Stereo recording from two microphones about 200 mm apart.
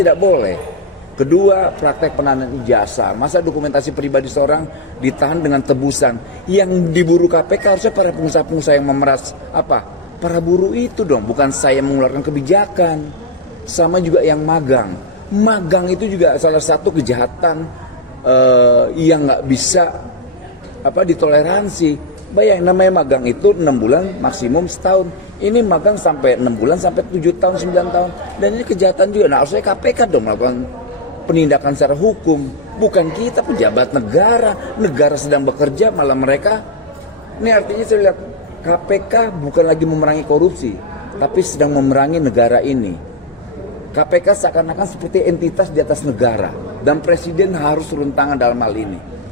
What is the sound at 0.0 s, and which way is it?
A man's voice, 65° left (ahead or behind).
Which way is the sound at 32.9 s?
65° left (ahead or behind).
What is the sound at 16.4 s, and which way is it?
A man's voice, 65° left (ahead or behind).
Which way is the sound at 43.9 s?
65° left (ahead or behind).